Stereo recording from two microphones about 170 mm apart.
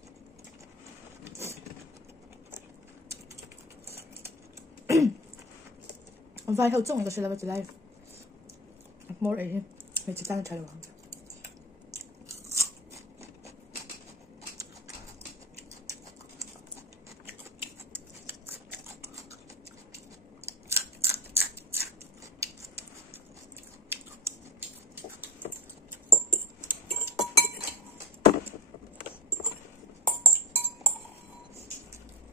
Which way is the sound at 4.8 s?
20° right (ahead or behind).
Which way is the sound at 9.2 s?
10° right (ahead or behind).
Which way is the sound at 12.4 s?
15° right (ahead or behind).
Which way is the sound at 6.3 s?
15° right (ahead or behind).